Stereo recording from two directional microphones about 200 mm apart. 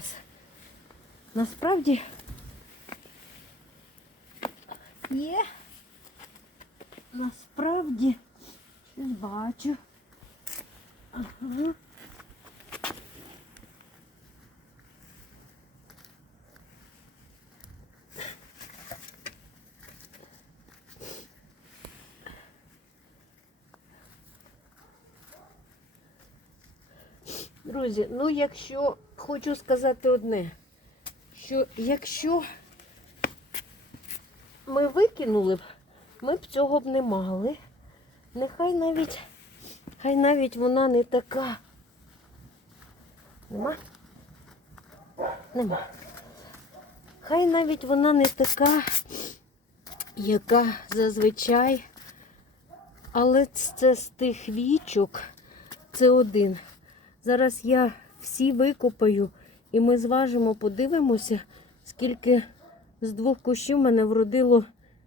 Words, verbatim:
Насправді є, насправді, щось бачу. Ага. Друзі, ну якщо, хочу сказати одне, що якщо ми викинули б, ми б цього б не мали. Нехай навіть, хай навіть вона не така. Нема? Нема. Хай навіть вона не така, яка зазвичай, але це з тих вічок, це один. Зараз я всі викопаю і ми зважимо, подивимося, скільки з двох кущів мене вродило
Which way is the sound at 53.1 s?
45° left (ahead or behind).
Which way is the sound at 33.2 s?
45° left (ahead or behind).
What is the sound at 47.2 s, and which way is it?
Speech, 20° left (ahead or behind).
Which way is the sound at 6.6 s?
35° left (ahead or behind).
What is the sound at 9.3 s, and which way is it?
Speech, 25° left (ahead or behind).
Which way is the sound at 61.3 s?
35° left (ahead or behind).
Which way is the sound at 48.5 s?
40° left (ahead or behind).